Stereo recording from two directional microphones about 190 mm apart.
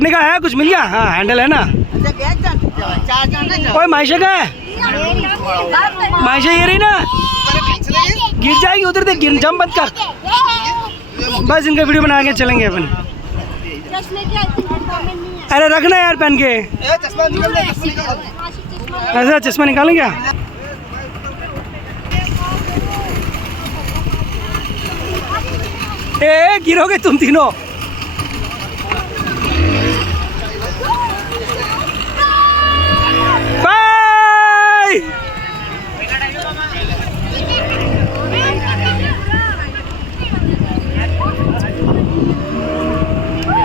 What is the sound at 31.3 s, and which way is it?
Vehicle, 65° left (ahead or behind).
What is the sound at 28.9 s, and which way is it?
Vehicle, 55° left (ahead or behind).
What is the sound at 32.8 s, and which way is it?
Music, 65° left (ahead or behind).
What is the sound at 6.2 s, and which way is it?
Speech, centre (ahead or behind).